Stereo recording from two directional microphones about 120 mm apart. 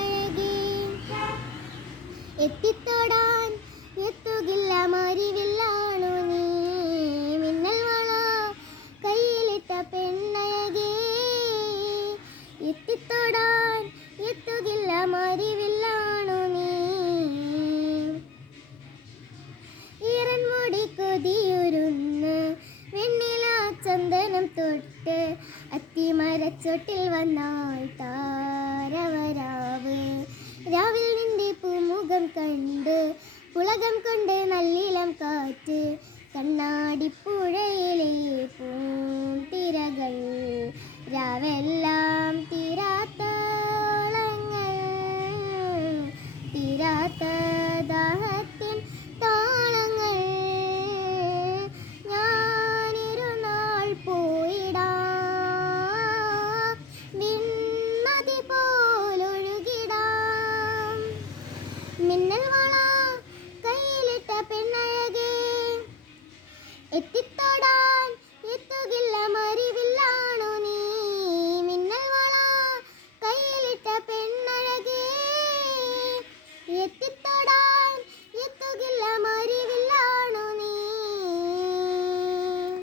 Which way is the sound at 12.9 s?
15° right (ahead or behind).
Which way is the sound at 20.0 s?
15° right (ahead or behind).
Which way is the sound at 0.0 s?
40° right (ahead or behind).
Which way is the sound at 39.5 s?
20° right (ahead or behind).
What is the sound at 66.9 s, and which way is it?
Child singing, 20° right (ahead or behind).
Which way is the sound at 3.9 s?
25° right (ahead or behind).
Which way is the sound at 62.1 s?
20° right (ahead or behind).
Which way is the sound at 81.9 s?
45° right (ahead or behind).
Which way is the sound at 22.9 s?
20° right (ahead or behind).